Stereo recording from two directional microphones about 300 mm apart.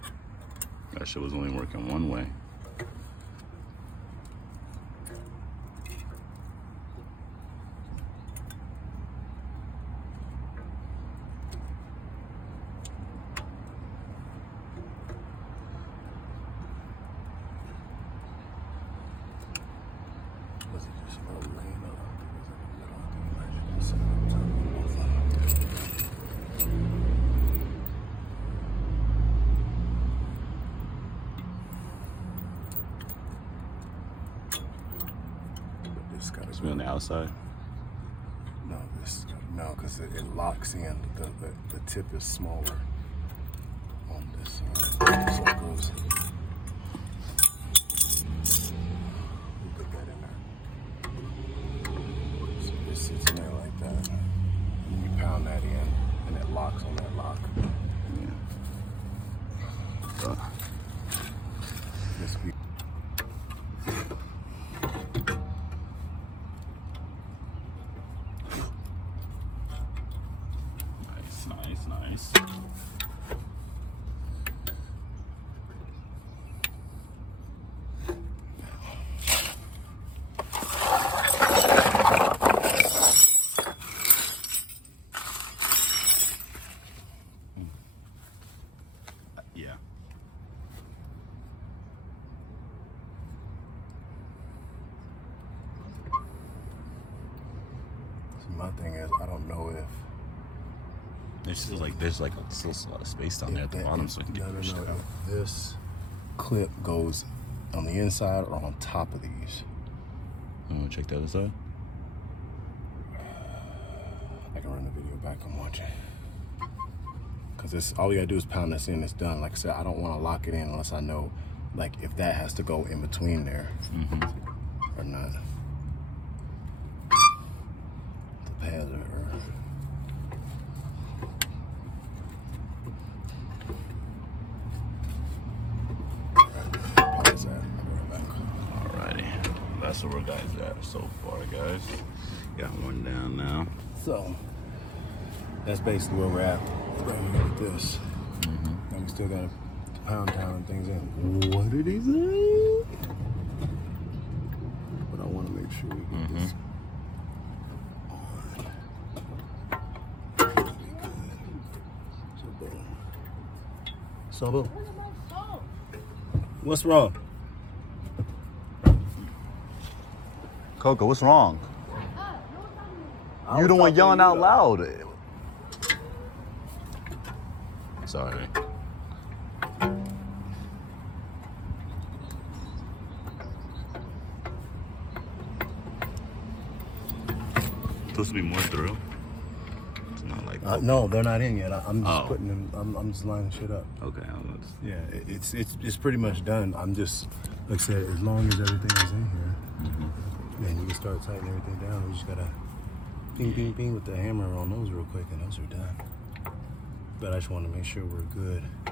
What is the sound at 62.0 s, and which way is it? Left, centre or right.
Vehicle, centre.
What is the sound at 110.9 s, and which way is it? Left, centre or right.
Speech, centre.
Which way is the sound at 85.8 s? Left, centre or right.
Centre.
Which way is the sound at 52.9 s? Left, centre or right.
Centre.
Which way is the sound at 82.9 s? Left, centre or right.
Centre.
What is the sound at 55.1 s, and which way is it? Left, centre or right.
Vehicle, centre.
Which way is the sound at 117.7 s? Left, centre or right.
Left.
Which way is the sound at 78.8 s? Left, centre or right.
Left.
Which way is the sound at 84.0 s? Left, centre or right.
Centre.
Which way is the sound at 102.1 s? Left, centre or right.
Left.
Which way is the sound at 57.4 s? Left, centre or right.
Centre.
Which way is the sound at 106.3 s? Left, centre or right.
Centre.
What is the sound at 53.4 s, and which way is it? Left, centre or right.
Vehicle, centre.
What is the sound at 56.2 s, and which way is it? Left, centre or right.
Music, centre.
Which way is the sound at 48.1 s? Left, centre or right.
Centre.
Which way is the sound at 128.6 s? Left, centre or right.
Left.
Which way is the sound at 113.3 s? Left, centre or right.
Centre.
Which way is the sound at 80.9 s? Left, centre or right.
Centre.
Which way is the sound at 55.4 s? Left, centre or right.
Centre.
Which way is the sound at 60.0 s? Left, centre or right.
Centre.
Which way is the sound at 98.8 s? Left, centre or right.
Centre.